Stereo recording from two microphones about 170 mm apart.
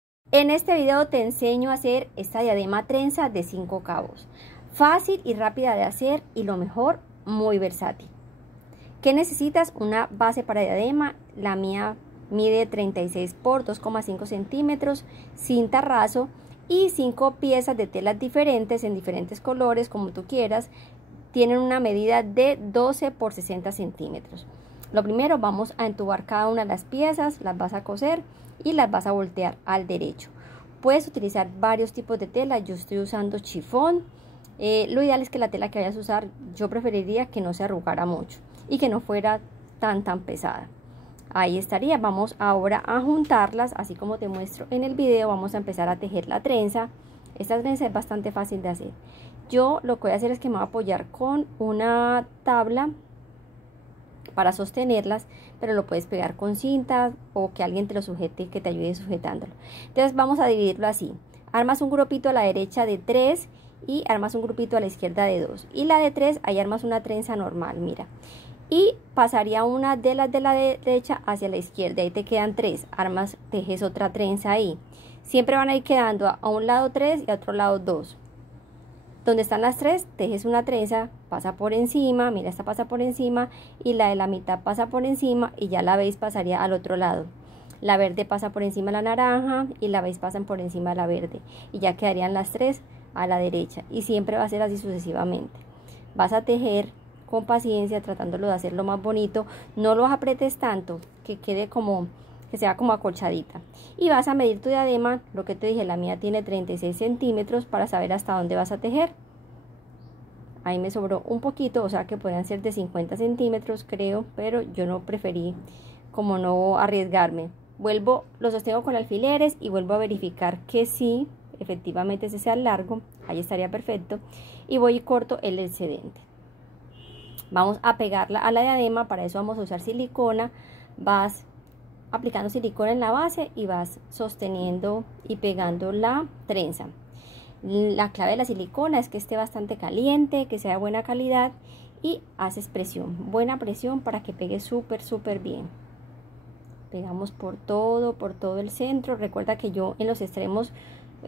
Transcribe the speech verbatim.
En este video te enseño a hacer esta diadema trenza de cinco cabos. Fácil y rápida de hacer y lo mejor, muy versátil. ¿Qué necesitas? Una base para diadema. La mía mide treinta y seis por dos coma cinco centímetros, cinta raso y cinco piezas de telas diferentes en diferentes colores como tú quieras. Tienen una medida de doce por sesenta centímetros. Lo primero, vamos a entubar cada una de las piezas, las vas a coser y las vas a voltear al derecho. Puedes utilizar varios tipos de tela, yo estoy usando chifón. Eh, lo ideal es que la tela que vayas a usar, yo preferiría que no se arrugara mucho y que no fuera tan tan pesada. Ahí estaría. Vamos ahora a juntarlas, así como te muestro en el video. Vamos a empezar a tejer la trenza. Esta trenza es bastante fácil de hacer. Yo lo que voy a hacer es que me voy a apoyar con una tabla para sostenerlas, pero lo puedes pegar con cinta o que alguien te lo sujete, que te ayude sujetándolo. Entonces vamos a dividirlo así. Armas un grupito a la derecha de tres y armas un grupito a la izquierda de dos, y la de tres ahí armas una trenza normal, mira, y pasaría una de las de la derecha hacia la izquierda, ahí te quedan tres, armas, tejes otra trenza ahí. Siempre van a ir quedando a un lado tres y a otro lado dos. Donde están las tres, tejes una trenza, pasa por encima, mira, esta pasa por encima y la de la mitad pasa por encima y ya la veis pasaría al otro lado. La verde pasa por encima de la naranja y la veis pasan por encima de la verde y ya quedarían las tres a la derecha, y siempre va a ser así sucesivamente. Vas a tejer con paciencia, tratándolo de hacerlo más bonito, no lo apretes tanto, que quede como, que sea como acolchadita, y vas a medir tu diadema. Lo que te dije, la mía tiene treinta y seis centímetros para saber hasta dónde vas a tejer. Ahí me sobró un poquito, o sea que pueden ser de cincuenta centímetros creo, pero yo no preferí como no arriesgarme. Vuelvo, lo sostengo con alfileres y vuelvo a verificar que sí, efectivamente ese sea largo, ahí estaría perfecto, y voy y corto el excedente. Vamos a pegarla a la diadema. Para eso vamos a usar silicona. Vas aplicando silicona en la base y vas sosteniendo y pegando la trenza. La clave de la silicona es que esté bastante caliente, que sea de buena calidad, y haces presión, buena presión para que pegue súper súper bien. Pegamos por todo, por todo el centro. Recuerda que yo en los extremos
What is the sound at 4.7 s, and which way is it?
A woman's voice, 15° right (ahead or behind).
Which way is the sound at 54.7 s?
15° right (ahead or behind).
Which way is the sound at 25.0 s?
15° right (ahead or behind).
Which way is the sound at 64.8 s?
15° right (ahead or behind).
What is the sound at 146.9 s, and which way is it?
Speech, 20° right (ahead or behind).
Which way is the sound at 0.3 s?
15° right (ahead or behind).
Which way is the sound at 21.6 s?
5° right (ahead or behind).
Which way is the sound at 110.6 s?
15° right (ahead or behind).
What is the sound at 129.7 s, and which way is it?
A woman's voice, 15° right (ahead or behind).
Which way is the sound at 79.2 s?
10° right (ahead or behind).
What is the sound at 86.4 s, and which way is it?
A woman's voice, 15° right (ahead or behind).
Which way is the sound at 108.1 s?
15° right (ahead or behind).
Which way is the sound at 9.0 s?
15° right (ahead or behind).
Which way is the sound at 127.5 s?
15° right (ahead or behind).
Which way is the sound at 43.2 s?
10° right (ahead or behind).